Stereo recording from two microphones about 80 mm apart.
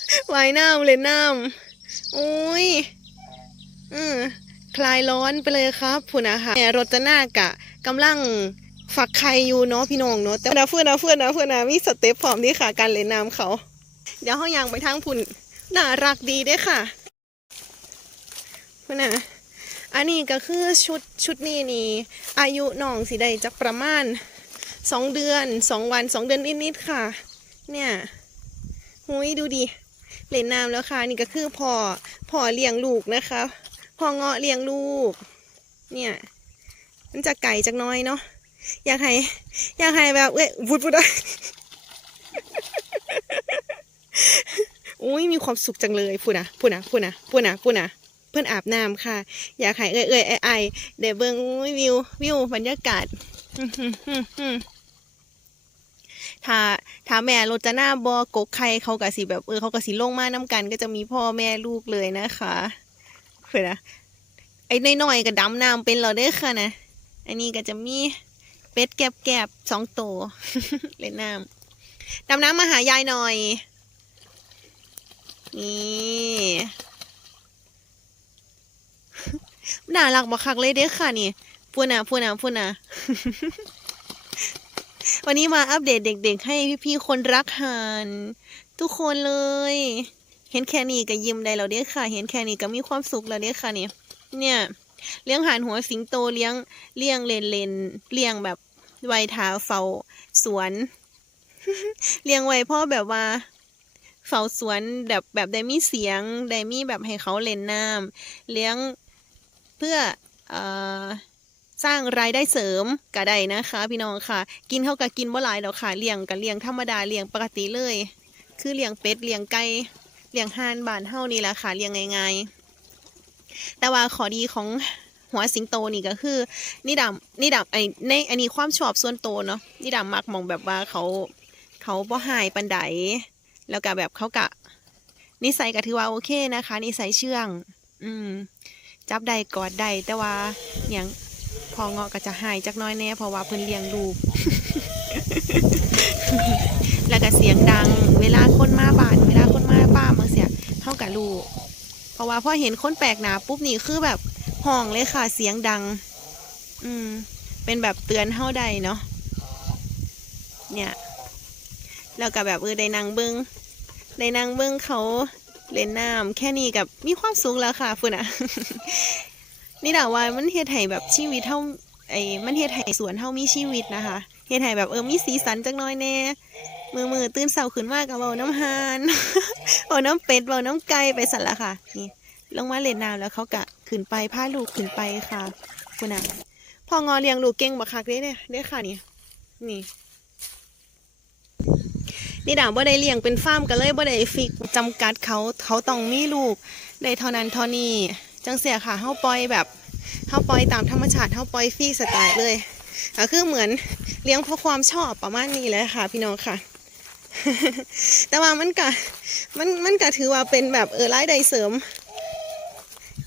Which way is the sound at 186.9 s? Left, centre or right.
Left.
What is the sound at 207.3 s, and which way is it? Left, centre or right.
Speech, right.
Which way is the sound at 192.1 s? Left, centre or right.
Right.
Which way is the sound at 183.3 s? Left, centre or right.
Left.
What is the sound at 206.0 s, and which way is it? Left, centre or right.
Speech, centre.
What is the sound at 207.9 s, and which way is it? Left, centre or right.
Speech, right.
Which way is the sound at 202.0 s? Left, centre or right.
Right.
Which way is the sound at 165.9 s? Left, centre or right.
Centre.